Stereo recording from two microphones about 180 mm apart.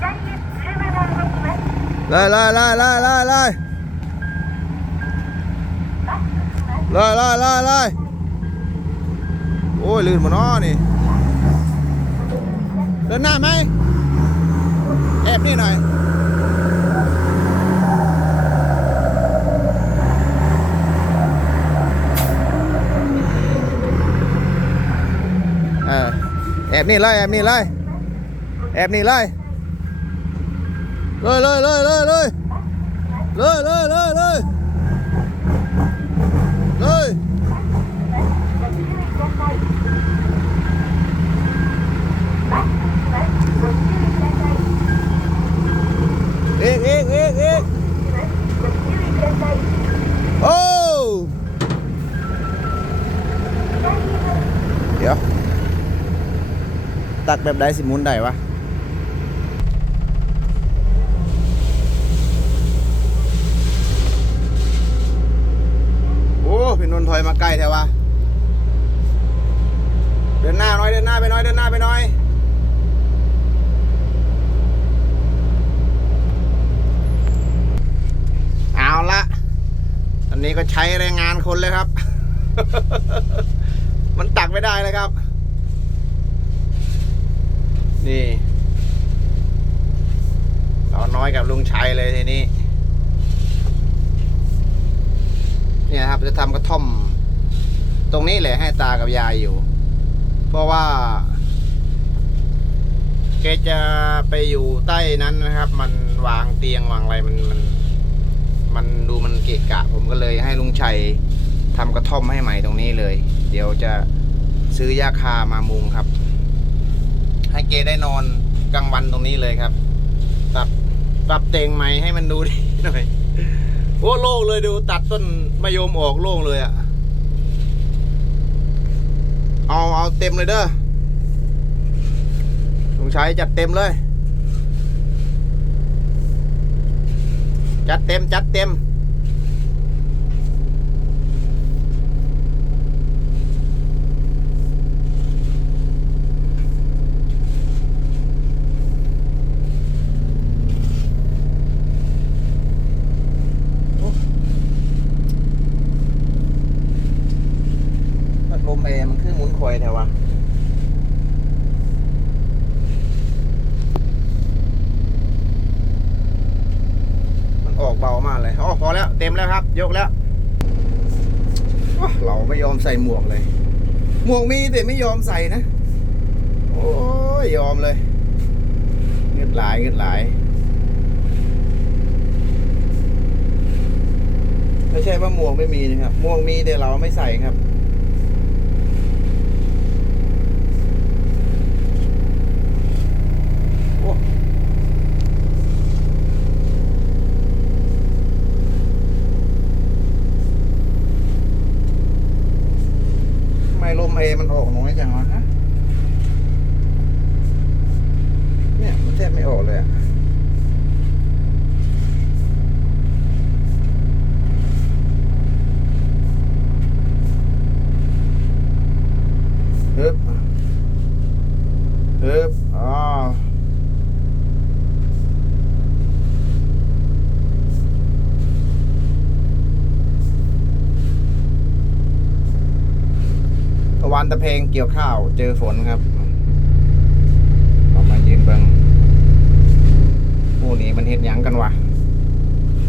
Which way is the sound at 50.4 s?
10° left (ahead or behind).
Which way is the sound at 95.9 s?
20° left (ahead or behind).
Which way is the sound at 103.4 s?
5° left (ahead or behind).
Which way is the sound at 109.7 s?
20° left (ahead or behind).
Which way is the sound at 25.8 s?
30° left (ahead or behind).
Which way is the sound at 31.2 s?
30° left (ahead or behind).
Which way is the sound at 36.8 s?
30° left (ahead or behind).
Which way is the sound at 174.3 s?
20° left (ahead or behind).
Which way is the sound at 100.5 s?
20° left (ahead or behind).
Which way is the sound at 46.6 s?
25° left (ahead or behind).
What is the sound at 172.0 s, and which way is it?
Speech, 25° left (ahead or behind).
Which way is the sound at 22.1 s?
5° right (ahead or behind).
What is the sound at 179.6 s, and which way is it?
Speech, 25° left (ahead or behind).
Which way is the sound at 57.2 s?
15° left (ahead or behind).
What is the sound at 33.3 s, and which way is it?
Speech, 30° left (ahead or behind).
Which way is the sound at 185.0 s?
10° left (ahead or behind).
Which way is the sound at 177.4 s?
25° left (ahead or behind).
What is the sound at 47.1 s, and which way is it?
Vehicle, 15° left (ahead or behind).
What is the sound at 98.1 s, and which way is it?
Speech, 20° left (ahead or behind).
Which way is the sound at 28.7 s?
15° left (ahead or behind).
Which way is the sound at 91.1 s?
Centre (ahead or behind).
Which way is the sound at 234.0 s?
5° left (ahead or behind).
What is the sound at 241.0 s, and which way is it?
Speech, 5° left (ahead or behind).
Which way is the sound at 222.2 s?
5° left (ahead or behind).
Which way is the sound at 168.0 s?
15° left (ahead or behind).